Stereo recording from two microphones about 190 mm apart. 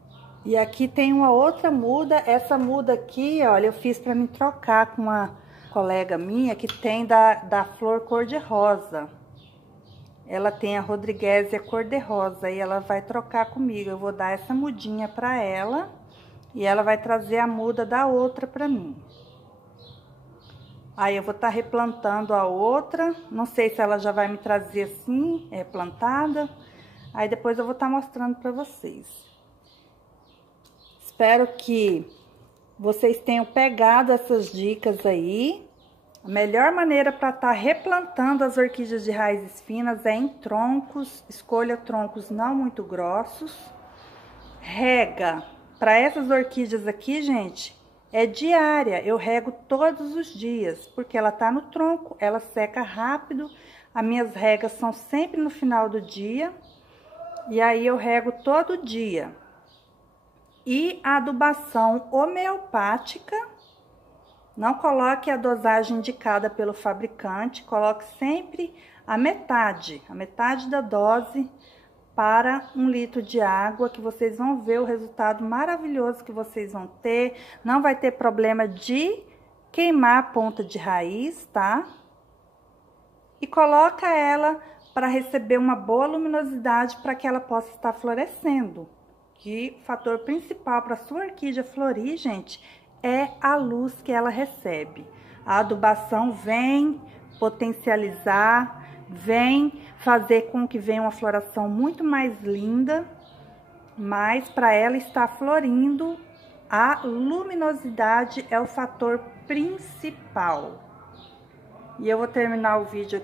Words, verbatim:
E aqui tem uma outra muda. Essa muda aqui, olha, eu fiz pra me trocar com uma colega minha que tem da, da flor cor-de-rosa. Ela tem a Rodriguésia cor-de-rosa e ela vai trocar comigo. Eu vou dar essa mudinha pra ela e ela vai trazer a muda da outra pra mim. Aí eu vou estar replantando a outra. Não sei se ela já vai me trazer assim, é, plantada. Aí depois eu vou estar mostrando pra vocês. Espero que vocês tenham pegado essas dicas aí. A melhor maneira para estar replantando as orquídeas de raízes finas é em troncos. Escolha troncos não muito grossos. Rega. Para essas orquídeas aqui, gente, é diária. Eu rego todos os dias, porque ela tá no tronco, ela seca rápido. As minhas regas são sempre no final do dia. E aí eu rego todo dia. E a adubação homeopática, não coloque a dosagem indicada pelo fabricante, coloque sempre a metade, a metade da dose para um litro de água, que vocês vão ver o resultado maravilhoso que vocês vão ter. Não vai ter problema de queimar a ponta de raiz, tá? E coloca ela para receber uma boa luminosidade para que ela possa estar florescendo. Que o fator principal para a sua orquídea florir, gente, é a luz que ela recebe. A adubação vem potencializar, vem fazer com que venha uma floração muito mais linda, mas para ela estar florindo, a luminosidade é o fator principal. E eu vou terminar o vídeo aqui.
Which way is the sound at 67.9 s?
Centre (ahead or behind).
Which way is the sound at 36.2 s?
15° right (ahead or behind).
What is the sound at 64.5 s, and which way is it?
A woman's voice, centre (ahead or behind).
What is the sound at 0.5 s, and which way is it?
A woman's voice, 30° right (ahead or behind).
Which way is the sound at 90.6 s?
5° right (ahead or behind).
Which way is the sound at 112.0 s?
Centre (ahead or behind).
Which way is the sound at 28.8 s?
20° right (ahead or behind).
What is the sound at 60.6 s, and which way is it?
A woman's voice, 5° left (ahead or behind).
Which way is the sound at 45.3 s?
5° right (ahead or behind).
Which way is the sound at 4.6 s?
10° right (ahead or behind).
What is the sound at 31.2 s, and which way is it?
Speech, 35° right (ahead or behind).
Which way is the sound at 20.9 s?
Centre (ahead or behind).